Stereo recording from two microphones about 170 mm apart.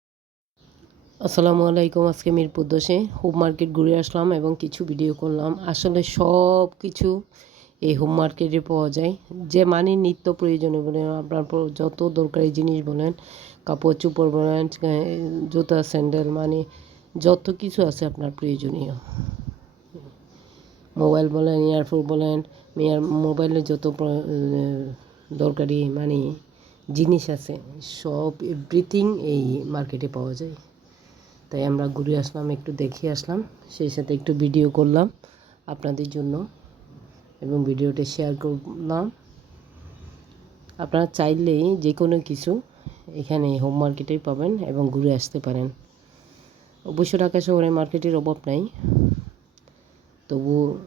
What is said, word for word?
আসসালামু আলাইকুম। আজকে মিরপুর দশে হোম মার্কেট ঘুরে আসলাম এবং কিছু ভিডিও করলাম। আসলে সব কিছু এই হোম মার্কেটে পাওয়া যায়, যে মানে নিত্য প্রয়োজনীয় বলেন, আপনার যত দরকারি জিনিস বলেন, কাপড় চোপড় বলেন, জুতা স্যান্ডেল, মানে যত কিছু আছে আপনার প্রয়োজনীয়, মোবাইল বলেন, ইয়ারফোন বলেন, মেয়ার মোবাইলের যত দরকারি মানে জিনিস আছে সব এভরিথিং এই মার্কেটে পাওয়া যায়। তাই আমরা ঘুরে আসলাম, একটু দেখে আসলাম, সেই সাথে একটু ভিডিও করলাম আপনাদের জন্য এবং ভিডিওটা শেয়ার করলাম। আপনারা চাইলেই যে কোনো কিছু এখানে হোম মার্কেটেই পাবেন এবং ঘুরে আসতে পারেন। অবশ্য ঢাকা শহরে মার্কেটের অভাব নাই, তবু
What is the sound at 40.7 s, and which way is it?
Speech, 30° right (ahead or behind).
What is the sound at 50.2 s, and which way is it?
Speech, 40° right (ahead or behind).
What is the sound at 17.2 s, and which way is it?
Speech, 35° right (ahead or behind).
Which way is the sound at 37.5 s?
25° right (ahead or behind).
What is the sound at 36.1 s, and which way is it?
Speech, 30° right (ahead or behind).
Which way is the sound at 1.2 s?
40° right (ahead or behind).